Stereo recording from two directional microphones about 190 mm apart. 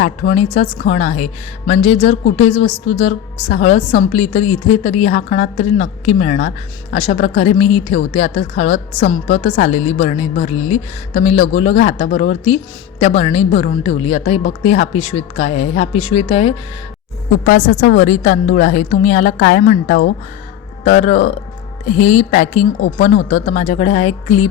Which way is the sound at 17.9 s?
40° left (ahead or behind).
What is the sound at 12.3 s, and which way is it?
A woman's voice, 35° left (ahead or behind).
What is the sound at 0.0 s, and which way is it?
A woman's voice, 40° left (ahead or behind).